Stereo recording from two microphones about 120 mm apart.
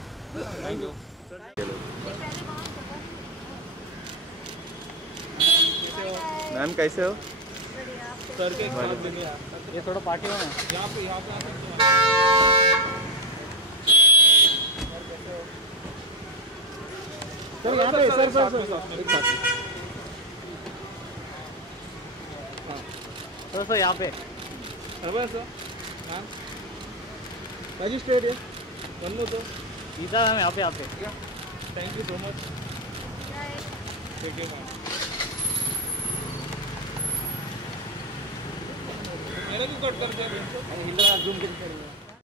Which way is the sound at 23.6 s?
30° left (ahead or behind).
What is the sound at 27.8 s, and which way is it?
Speech, 50° right (ahead or behind).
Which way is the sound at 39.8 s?
45° right (ahead or behind).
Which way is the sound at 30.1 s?
40° left (ahead or behind).